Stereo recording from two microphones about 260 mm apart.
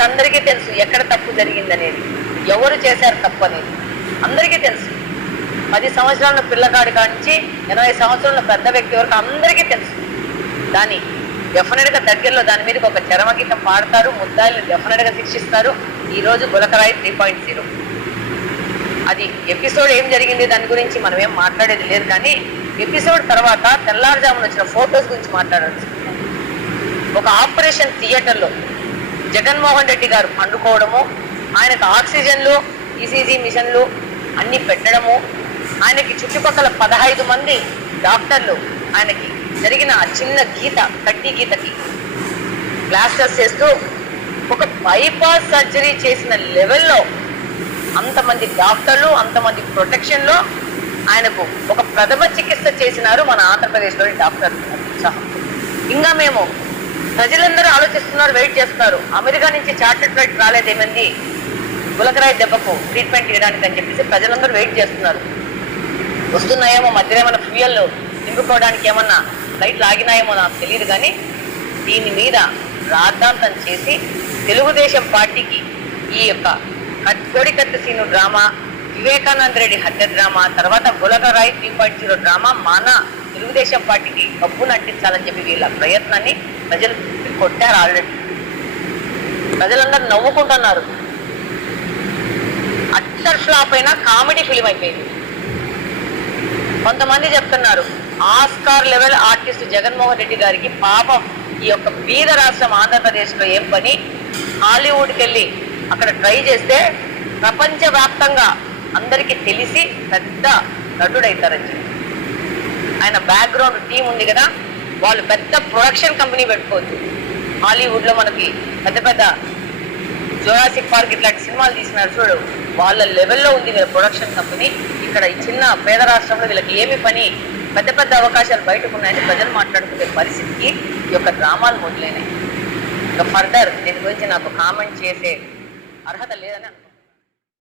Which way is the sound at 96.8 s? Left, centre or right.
Right.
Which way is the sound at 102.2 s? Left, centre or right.
Right.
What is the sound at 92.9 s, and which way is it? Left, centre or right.
A man's voice, right.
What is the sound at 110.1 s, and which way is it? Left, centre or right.
A man's voice, right.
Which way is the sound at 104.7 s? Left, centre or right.
Right.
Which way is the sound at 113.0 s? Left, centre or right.
Right.